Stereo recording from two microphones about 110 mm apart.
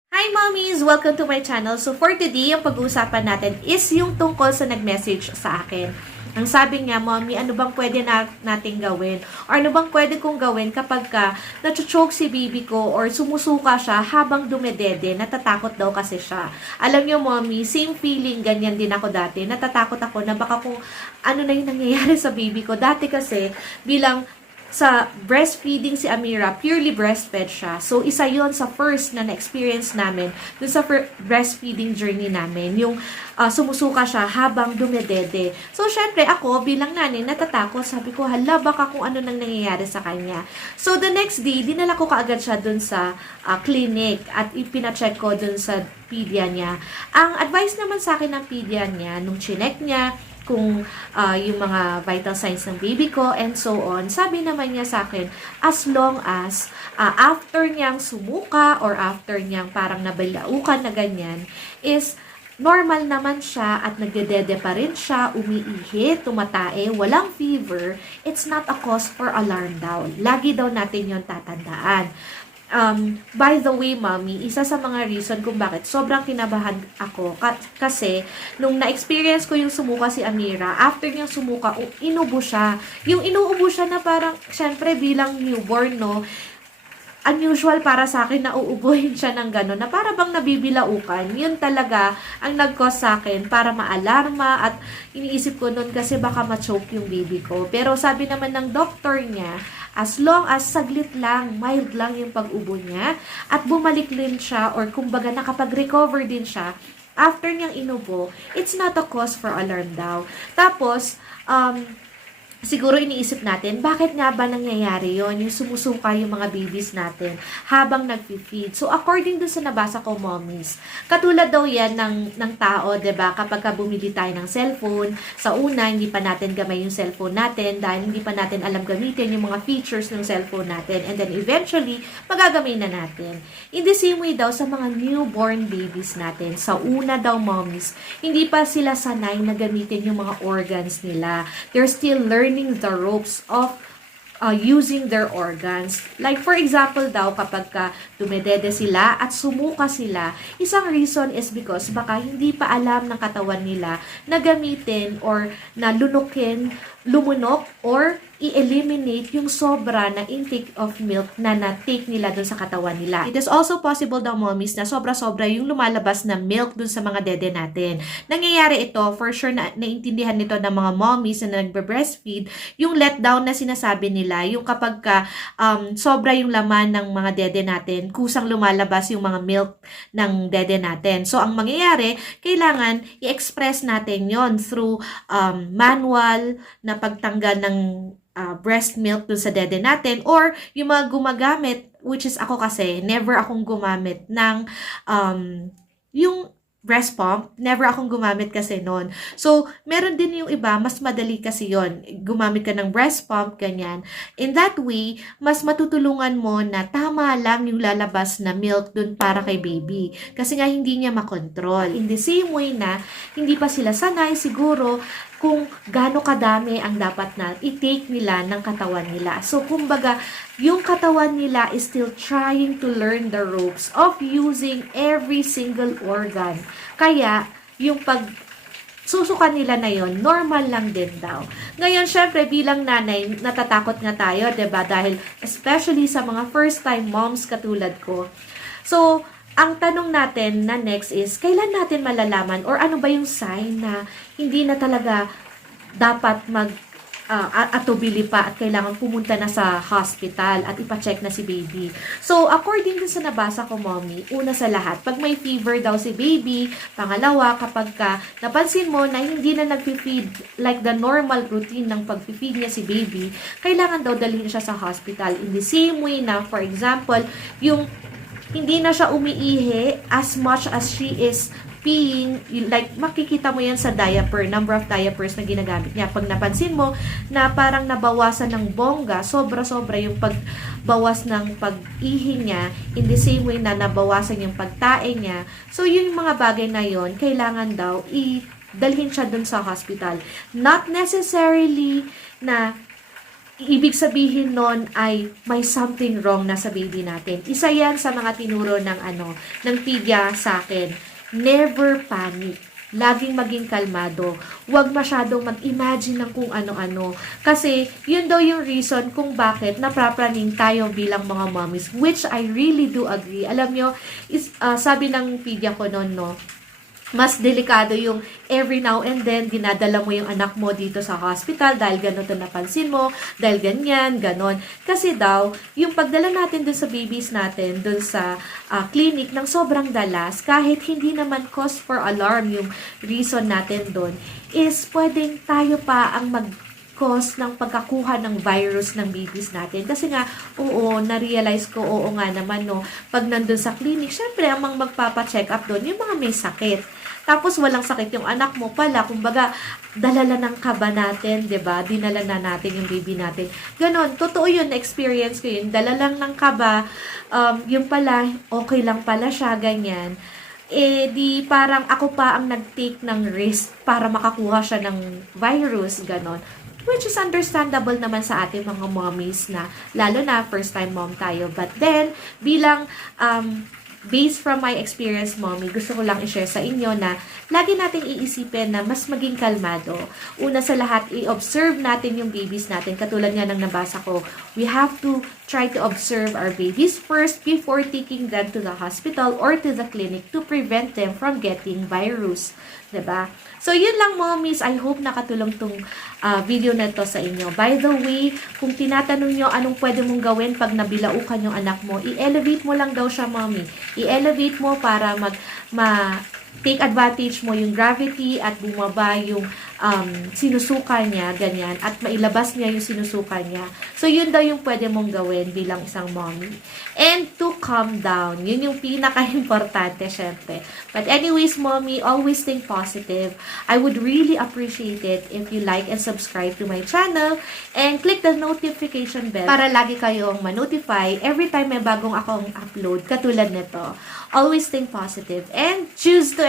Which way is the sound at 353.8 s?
10° right (ahead or behind).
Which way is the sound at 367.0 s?
10° right (ahead or behind).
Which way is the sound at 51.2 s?
10° right (ahead or behind).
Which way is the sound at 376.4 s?
10° right (ahead or behind).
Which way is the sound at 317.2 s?
10° right (ahead or behind).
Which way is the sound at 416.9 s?
10° right (ahead or behind).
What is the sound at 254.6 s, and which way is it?
A woman's voice, 10° right (ahead or behind).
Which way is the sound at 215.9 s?
15° right (ahead or behind).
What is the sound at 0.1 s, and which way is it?
Speech, 10° right (ahead or behind).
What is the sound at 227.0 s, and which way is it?
Speech, 15° right (ahead or behind).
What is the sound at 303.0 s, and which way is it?
A woman's voice, 10° right (ahead or behind).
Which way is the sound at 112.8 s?
10° right (ahead or behind).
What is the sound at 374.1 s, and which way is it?
A woman's voice, 10° right (ahead or behind).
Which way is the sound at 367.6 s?
10° right (ahead or behind).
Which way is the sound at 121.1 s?
10° right (ahead or behind).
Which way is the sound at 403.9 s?
15° right (ahead or behind).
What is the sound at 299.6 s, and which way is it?
A woman's voice, 10° right (ahead or behind).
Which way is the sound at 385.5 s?
10° right (ahead or behind).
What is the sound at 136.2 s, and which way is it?
A woman's voice, 10° right (ahead or behind).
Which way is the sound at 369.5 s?
15° right (ahead or behind).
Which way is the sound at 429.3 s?
10° right (ahead or behind).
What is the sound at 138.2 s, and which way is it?
A woman's voice, 10° right (ahead or behind).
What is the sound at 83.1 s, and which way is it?
A woman's voice, 10° right (ahead or behind).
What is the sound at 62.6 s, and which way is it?
A woman's voice, 10° right (ahead or behind).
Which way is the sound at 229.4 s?
10° right (ahead or behind).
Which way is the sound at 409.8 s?
10° right (ahead or behind).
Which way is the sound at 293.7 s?
10° right (ahead or behind).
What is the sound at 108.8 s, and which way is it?
A woman's voice, 10° right (ahead or behind).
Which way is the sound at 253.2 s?
10° right (ahead or behind).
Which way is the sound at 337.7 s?
10° right (ahead or behind).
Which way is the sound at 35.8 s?
10° right (ahead or behind).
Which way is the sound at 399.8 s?
10° right (ahead or behind).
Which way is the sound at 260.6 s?
15° right (ahead or behind).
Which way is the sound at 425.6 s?
10° right (ahead or behind).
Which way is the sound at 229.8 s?
10° right (ahead or behind).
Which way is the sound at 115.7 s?
15° right (ahead or behind).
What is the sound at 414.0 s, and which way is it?
A woman's voice, 15° right (ahead or behind).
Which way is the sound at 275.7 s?
10° right (ahead or behind).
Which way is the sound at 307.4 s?
10° right (ahead or behind).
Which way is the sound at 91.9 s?
10° right (ahead or behind).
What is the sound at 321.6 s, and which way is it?
A woman's voice, 10° right (ahead or behind).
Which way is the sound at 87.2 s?
10° right (ahead or behind).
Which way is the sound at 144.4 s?
10° right (ahead or behind).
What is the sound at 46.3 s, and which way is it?
A woman's voice, 15° right (ahead or behind).